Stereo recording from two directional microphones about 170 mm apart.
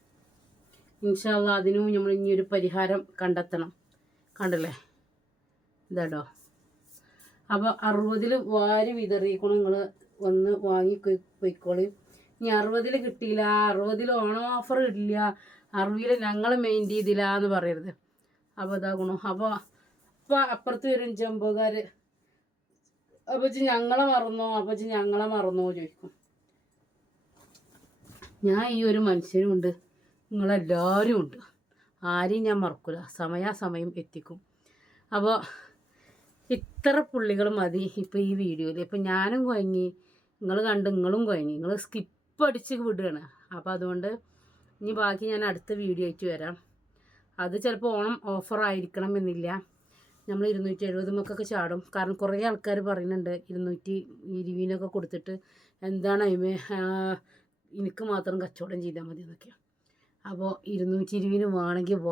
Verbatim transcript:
ഇൻഷാ അല്ലാഹ് അതിനും നമ്മൾ ഇനി ഒരു പരിഹാരം കണ്ടെത്തണം. കണ്ടല്ലേ ഇതാടോ. അപ്പോൾ അറുപതിൽ വാരി വിതറിയിക്കണം, നിങ്ങൾ ഒന്ന് വാങ്ങി പൊയ്ക്കോളി. ഇനി അറുപതിൽ കിട്ടിയില്ല, അറുപതിൽ ഓണം ഓഫർ ഇല്ല, അറുപതിൽ ഞങ്ങൾ മെയിൻ ചെയ്തില്ല എന്ന് പറയരുത്. അപ്പോൾ ഇതാകണം. അപ്പോൾ അപ്പോൾ അപ്പുറത്ത് വരും ചെമ്പുകാർ, അപ്പോൾ ഞങ്ങളെ മറന്നോ, അപ്പോൾ ഞങ്ങളെ മറന്നോ ചോദിക്കും. ഞാൻ ഈ ഒരു മനുഷ്യനും ഉണ്ട്, നിങ്ങളെല്ലാവരും ഉണ്ട്, ആരെയും ഞാൻ മറക്കില്ല, സമയാസമയം എത്തിക്കും. അപ്പോൾ ഇത്ര പുള്ളികൾ മതി ഇപ്പോൾ ഈ വീഡിയോയിൽ. ഇപ്പോൾ ഞാനും കുഴങ്ങി, നിങ്ങൾ കണ്ട് നിങ്ങളും കുഴങ്ങി, നിങ്ങൾ സ്കിപ്പ് അടിച്ച് വിടുകയാണ്. അപ്പോൾ അതുകൊണ്ട് ഇനി ബാക്കി ഞാൻ അടുത്ത വീഡിയോ ആയിട്ട് വരാം. അത് ചിലപ്പോൾ ഓണം ഓഫർ ആയിരിക്കണം എന്നില്ല, നമ്മൾ ഇരുന്നൂറ്റി എഴുപതുമൊക്കെ ചാടും. കാരണം കുറേ ആൾക്കാർ പറയുന്നുണ്ട് ഇരുന്നൂറ്റി ഇരുപതിനൊക്കെ കൊടുത്തിട്ട് എന്താണ് അതിമേ എനിക്ക് മാത്രം കച്ചവടം ചെയ്താൽ മതി എന്നൊക്കെ. അപ്പോൾ ഇരുന്നൂറ്റി ഇരുപതിന് വേണമെങ്കിൽ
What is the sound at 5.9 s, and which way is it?
Speech, centre (ahead or behind).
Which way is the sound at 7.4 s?
10° left (ahead or behind).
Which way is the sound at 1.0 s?
10° left (ahead or behind).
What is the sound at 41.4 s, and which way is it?
A woman's voice, 5° left (ahead or behind).